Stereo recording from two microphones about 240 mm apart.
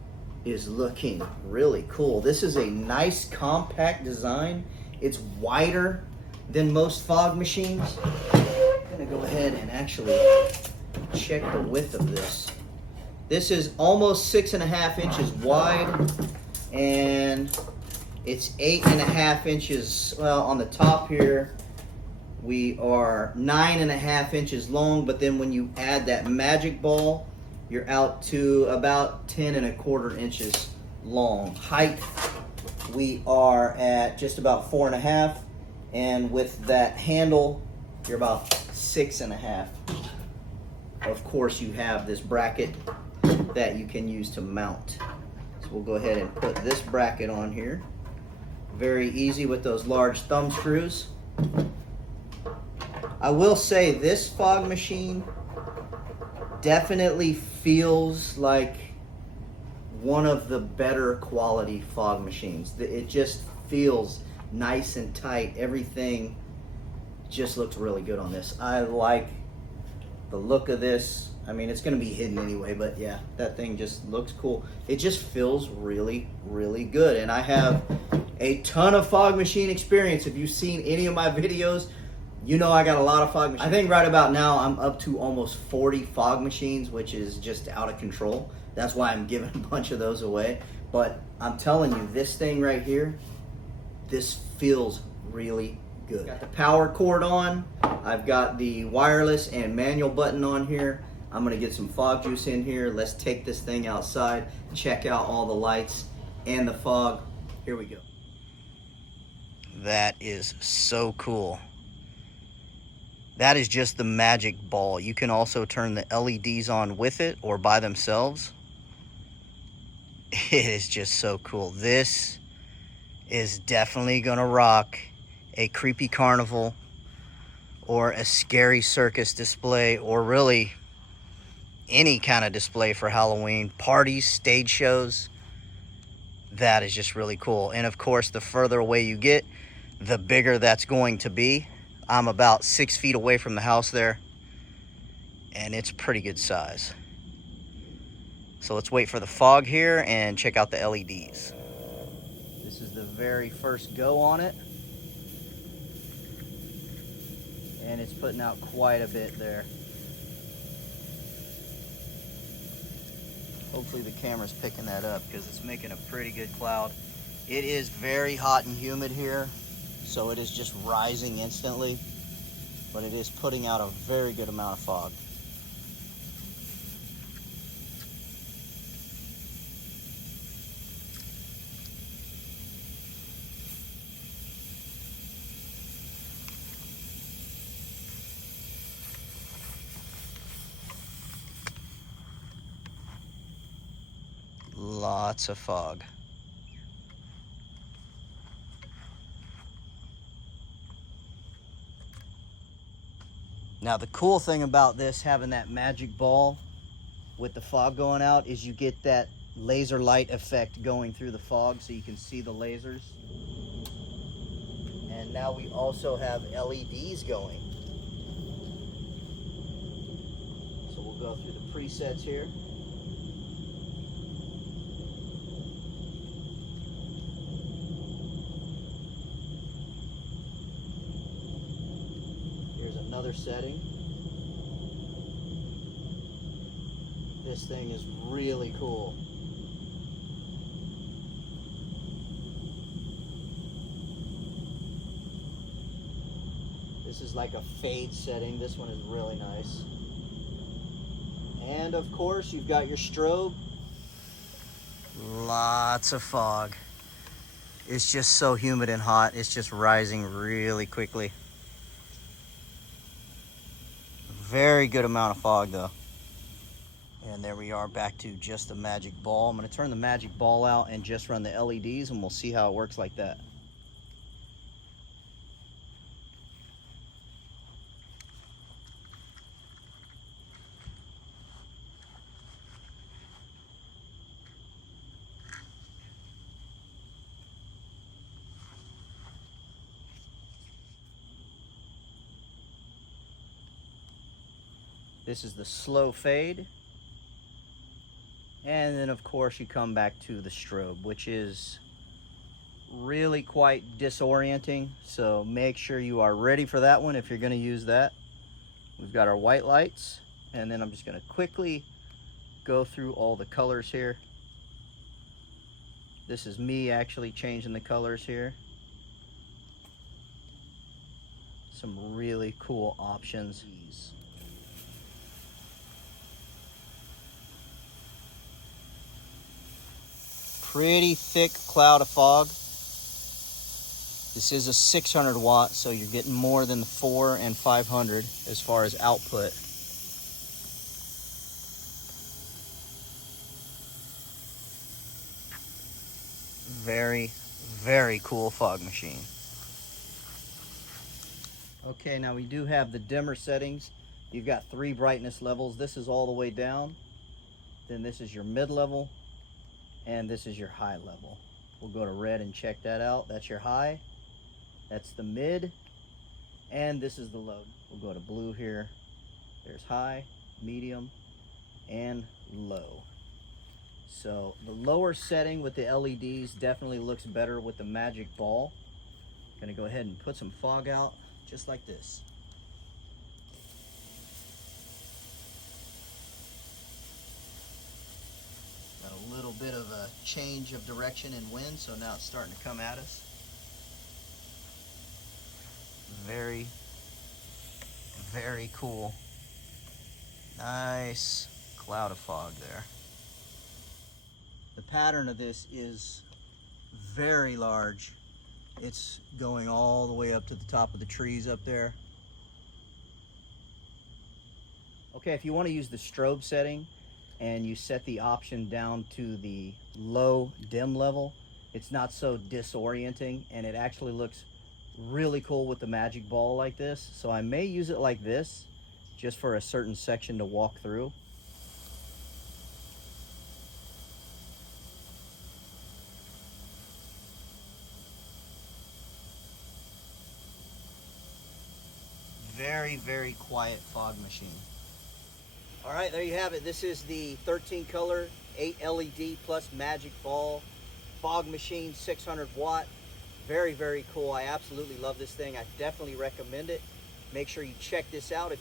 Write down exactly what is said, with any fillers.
is looking really cool. This is a nice compact design. It's wider than most fog machines. I'm gonna go ahead and actually check the width of this. This is almost six and a half inches wide, and it's eight and a half inches, well, on the top here, we are nine and a half inches long, but then when you add that magic ball, you're out to about ten and a quarter inches long. Height, we are at just about four and a half, and with that handle, you're about six and a half. Of course, you have this bracket that you can use to mount. So we'll go ahead and put this bracket on here. Very easy with those large thumb screws. I will say this fog machine definitely feels like one of the better quality fog machines. It just feels nice and tight. Everything just looks really good on this. I like the look of this. I mean, it's going to be hidden anyway, but yeah, that thing just looks cool. It just feels really, really good. And I have a ton of fog machine experience. If you've seen any of my videos, you know I got a lot of fog machines. I think right about now I'm up to almost forty fog machines, which is just out of control. That's why I'm giving a bunch of those away. But I'm telling you, this thing right here, this feels really good. Got the power cord on. I've got the wireless and manual button on here. I'm gonna get some fog juice in here. Let's take this thing outside, check out all the lights and the fog. Here we go. That is so cool. That is just the magic ball. You can also turn the L E Ds on with it or by themselves. It is just so cool. This is definitely gonna rock a creepy carnival or a scary circus display, or really any kind of display for Halloween, parties, stage shows. That is just really cool. And of course, the further away you get, the bigger that's going to be. I'm about six feet away from the house there, and it's pretty good size. So let's wait for the fog here and check out the L E Ds. This is the very first go on it, and it's putting out quite a bit there. Hopefully the camera's picking that up because it's making a pretty good cloud. It is very hot and humid here, so it is just rising instantly, but it is putting out a very good amount of fog. Lots of fog. Now the cool thing about this, having that magic ball with the fog going out, is you get that laser light effect going through the fog so you can see the lasers. And now we also have L E Ds going. So we'll go through the presets here. Another setting. This thing is really cool. This is like a fade setting. This one is really nice. And of course, you've got your strobe. Lots of fog. It's just so humid and hot. It's just rising really quickly. Very good amount of fog though. And there we are back to just the magic ball. I'm going to turn the magic ball out and just run the L E Ds, and we'll see how it works like that. This is the slow fade. And then of course you come back to the strobe, which is really quite disorienting. So make sure you are ready for that one if you're going to use that. We've got our white lights, and then I'm just going to quickly go through all the colors here. This is me actually changing the colors here. Some really cool options. Pretty thick cloud of fog. This is a six hundred watt, so you're getting more than the four and five hundred as far as output. Very, very cool fog machine. Okay, now we do have the dimmer settings. You've got three brightness levels. This is all the way down. Then this is your mid-level. And this is your high level. We'll go to red and check that out. That's your high. That's the mid. And this is the low. We'll go to blue here. There's high, medium, and low. So the lower setting with the L E Ds definitely looks better with the magic ball. I'm gonna go ahead and put some fog out just like this. A little bit of a change of direction and wind, so now it's starting to come at us. Very, very cool. Nice cloud of fog there. The pattern of this is very large. It's going all the way up to the top of the trees up there. Okay, if you want to use the strobe setting, and you set the option down to the low dim level, it's not so disorienting, and it actually looks really cool with the magic ball like this. So I may use it like this just for a certain section to walk through. Very, very quiet fog machine. All right, there you have it. This is the thirteen color, eight L E D plus magic ball fog machine, six hundred watt. Very, very cool. I absolutely love this thing. I definitely recommend it. Make sure you check this out if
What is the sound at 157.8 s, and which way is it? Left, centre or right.
Speech, left.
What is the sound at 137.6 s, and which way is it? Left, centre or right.
Speech, centre.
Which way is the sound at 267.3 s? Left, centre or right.
Centre.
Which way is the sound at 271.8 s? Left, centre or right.
Left.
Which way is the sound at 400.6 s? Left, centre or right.
Centre.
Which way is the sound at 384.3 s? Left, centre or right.
Centre.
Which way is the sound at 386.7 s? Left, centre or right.
Centre.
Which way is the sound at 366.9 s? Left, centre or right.
Left.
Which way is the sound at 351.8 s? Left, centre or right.
Left.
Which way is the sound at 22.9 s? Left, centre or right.
Centre.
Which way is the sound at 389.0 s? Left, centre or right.
Centre.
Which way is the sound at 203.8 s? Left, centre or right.
Centre.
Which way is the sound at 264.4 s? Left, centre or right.
Centre.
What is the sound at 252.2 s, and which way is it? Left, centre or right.
Speech, left.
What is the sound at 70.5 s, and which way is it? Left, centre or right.
A man's voice, centre.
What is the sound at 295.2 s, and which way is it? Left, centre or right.
Speech, left.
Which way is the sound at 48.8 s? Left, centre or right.
Centre.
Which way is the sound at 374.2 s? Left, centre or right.
Left.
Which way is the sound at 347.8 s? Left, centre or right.
Centre.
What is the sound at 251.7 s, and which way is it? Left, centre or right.
Speech, left.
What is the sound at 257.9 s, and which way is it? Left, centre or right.
Speech, centre.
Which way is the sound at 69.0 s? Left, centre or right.
Centre.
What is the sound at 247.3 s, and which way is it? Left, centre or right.
Speech, left.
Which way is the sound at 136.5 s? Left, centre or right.
Centre.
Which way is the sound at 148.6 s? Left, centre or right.
Centre.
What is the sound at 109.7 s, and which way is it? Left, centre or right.
Speech, centre.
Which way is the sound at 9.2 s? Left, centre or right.
Centre.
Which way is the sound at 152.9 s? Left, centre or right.
Left.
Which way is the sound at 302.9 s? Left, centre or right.
Left.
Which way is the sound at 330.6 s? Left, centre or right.
Left.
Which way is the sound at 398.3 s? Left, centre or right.
Centre.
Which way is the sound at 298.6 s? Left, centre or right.
Left.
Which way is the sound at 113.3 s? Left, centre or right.
Centre.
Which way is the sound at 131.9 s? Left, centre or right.
Centre.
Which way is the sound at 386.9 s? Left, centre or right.
Centre.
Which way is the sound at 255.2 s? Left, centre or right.
Centre.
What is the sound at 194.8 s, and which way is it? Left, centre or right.
Speech, centre.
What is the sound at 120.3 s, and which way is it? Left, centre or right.
Speech, centre.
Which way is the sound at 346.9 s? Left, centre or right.
Centre.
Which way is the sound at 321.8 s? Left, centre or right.
Left.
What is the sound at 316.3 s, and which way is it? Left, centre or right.
Speech, left.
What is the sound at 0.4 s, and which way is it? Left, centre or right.
Speech, centre.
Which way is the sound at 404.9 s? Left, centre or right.
Left.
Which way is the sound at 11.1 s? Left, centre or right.
Centre.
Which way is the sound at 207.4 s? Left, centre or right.
Left.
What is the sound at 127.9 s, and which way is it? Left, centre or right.
Speech, centre.